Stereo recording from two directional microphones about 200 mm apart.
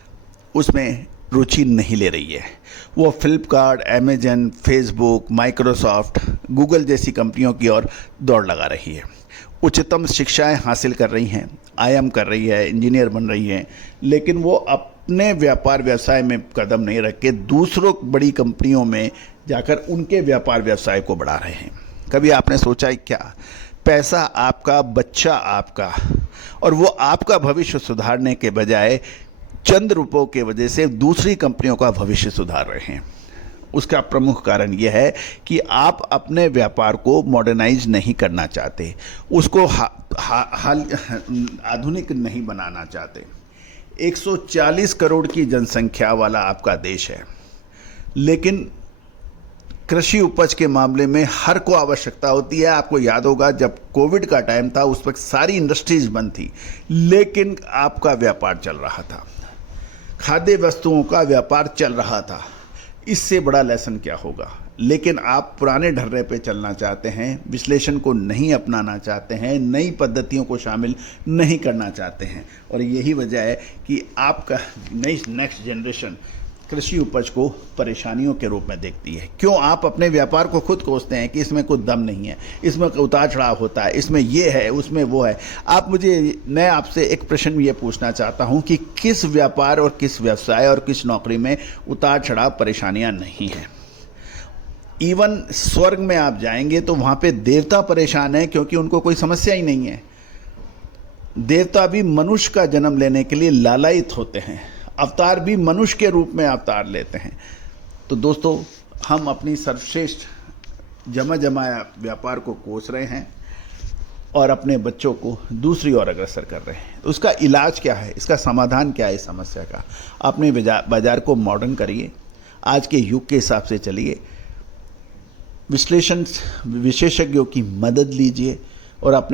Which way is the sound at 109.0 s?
30° right (ahead or behind).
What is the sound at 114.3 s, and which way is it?
A man's voice, 45° right (ahead or behind).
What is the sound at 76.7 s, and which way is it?
Speech, 35° right (ahead or behind).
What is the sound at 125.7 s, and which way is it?
A man's voice, 35° right (ahead or behind).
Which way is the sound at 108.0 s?
45° right (ahead or behind).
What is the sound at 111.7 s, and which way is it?
Speech, 15° right (ahead or behind).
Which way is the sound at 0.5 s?
55° right (ahead or behind).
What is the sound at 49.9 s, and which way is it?
A man's voice, 55° right (ahead or behind).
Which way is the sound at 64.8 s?
45° right (ahead or behind).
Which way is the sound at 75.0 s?
30° right (ahead or behind).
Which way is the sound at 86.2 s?
50° right (ahead or behind).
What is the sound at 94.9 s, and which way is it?
A man's voice, 50° right (ahead or behind).